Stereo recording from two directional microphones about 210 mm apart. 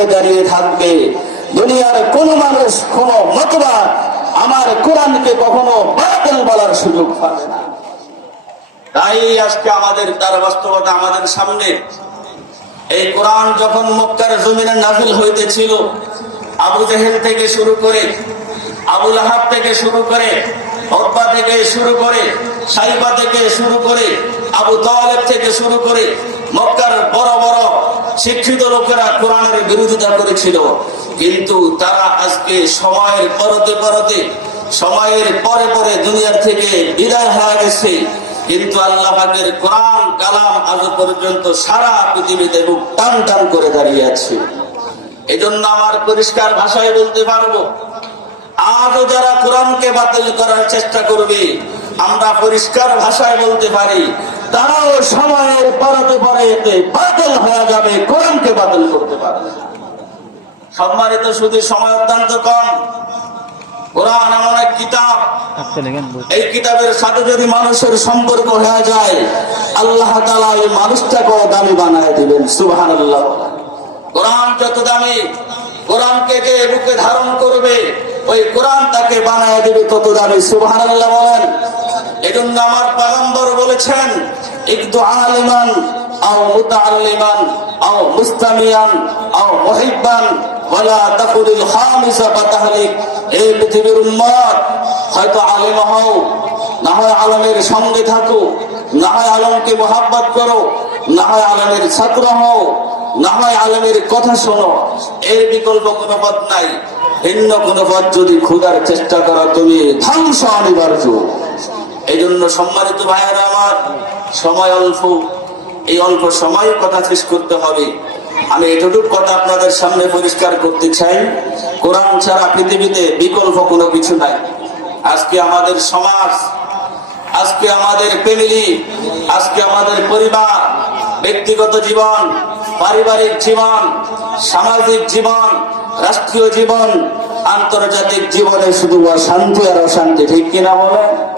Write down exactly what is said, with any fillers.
দাঁড়িয়ে থাকবে। দুনিয়ার কোন মানুষ কোন মতবাদ আমার কোরআনকে কখনো বাতিল বলার সুযোগ পাবে না। তাই আজকে আমাদের তার বাস্তবতা আমাদের সামনে। এই কোরআন যখন মক্কার জমিনে নাযিল হইতেছিল, আবু জেহেল থেকে শুরু করে, আবু লাহাব থেকে শুরু করে, উতবা থেকে শুরু করে, সাইবা থেকে শুরু করে, আবু তালেব থেকে শুরু করে মক্কার বড় বড় শিক্ষিত লোকেরা কোরআনের বিরোধিতা করেছিল। কিন্তু তারা আজকে সময়ের পরতে পরতে সময়ের পরে পরে দুনিয়ার থেকে বিদায় হয়ে গেছে। কিন্তু আল্লাহ পাকের কোরআন কালাম আজ পর্যন্ত সারা পৃথিবীতে বুক টান টান করে দাঁড়িয়ে আছে। এই জন্য আমার পরিষ্কার ভাষায় বলতে পারবো, আজও যারা কোরআনকে বাতিল করার চেষ্টা করবে, আমরা পরিষ্কার ভাষায় বলতে পারি তারাও সময়ের পরতে পরে এতে বাতিল হয়ে যাবে, কোরআনকে বাতিল করতে পারবে। সম্মানিত শুধু সময় অত্যন্ত কম। কোরআন এমন এক কিতাব, এই কিতাবের সাথে যদি মানুষের সম্পর্ক হয়ে যায়, আল্লাহ তাআলা এই মানুষটাকেও দামি বানায় দিবেন। সুবহানাল্লাহ। কোরআন যত দামি, কোরআনকে যে বুকে ধারণ করবে ওই কোরআন তাকে বানায় দিবে তত দামি। সুবহানাল্লাহ বলেন। এজন্য আমার পয়গম্বর বলেছেন, ইকদু আলিমান আও মুতাআল্লিমান আও মুস্তামিয়ান আও মুহিব্বান ওয়ালা তাকুলিল খামিসা ফাতাহলিক। এই পৃথিবীর উম্মত, হয়তো আলেম হও, না হয় আলেমের সঙ্গে থাকো, না হয় আলেমকে মোহাব্বত করো, না হয় আলেমের ছাত্র হও, না হয় আলেমের কথা শোনো, এর বিকল্প কোনো পথ নাই। ভিন্ন কোনো পথ যদি খোঁজার চেষ্টা করো তুমি ধ্বংস অনিবার্য। এই জন্য সম্মানিত ভাইয়েরা আমার, সময় অল্প, এই অল্প সময় কথা শেষ করতে হবে। আমি এতটুকু কথা আপনাদের সামনে পরিষ্কার করতে চাই, কোরআন ছাড়া পৃথিবীতে বিকল্প কোনো কিছু নাই। আজকে আমাদের সমাজ, আজকে আমাদের ফ্যামিলি, আজকে আমাদের পরিবার, ব্যক্তিগত জীবন, পারিবারিক জীবন, সামাজিক জীবন, রাষ্ট্রীয় জীবন, আন্তর্জাতিক জীবনে শুধু অশান্তি আর অশান্তি। ঠিক কিনা বলেন?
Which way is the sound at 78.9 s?
15° right (ahead or behind).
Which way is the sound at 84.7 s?
15° right (ahead or behind).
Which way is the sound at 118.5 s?
15° right (ahead or behind).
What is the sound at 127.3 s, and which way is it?
A man's voice, 15° right (ahead or behind).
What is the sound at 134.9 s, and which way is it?
A man's voice, 15° right (ahead or behind).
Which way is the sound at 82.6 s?
15° right (ahead or behind).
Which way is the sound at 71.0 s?
15° right (ahead or behind).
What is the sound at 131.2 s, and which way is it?
A man's voice, 15° right (ahead or behind).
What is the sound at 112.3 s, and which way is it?
A man's voice, 15° right (ahead or behind).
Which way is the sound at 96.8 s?
15° right (ahead or behind).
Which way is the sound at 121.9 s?
15° right (ahead or behind).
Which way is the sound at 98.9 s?
15° right (ahead or behind).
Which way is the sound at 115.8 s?
15° right (ahead or behind).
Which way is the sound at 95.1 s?
15° right (ahead or behind).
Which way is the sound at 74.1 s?
15° right (ahead or behind).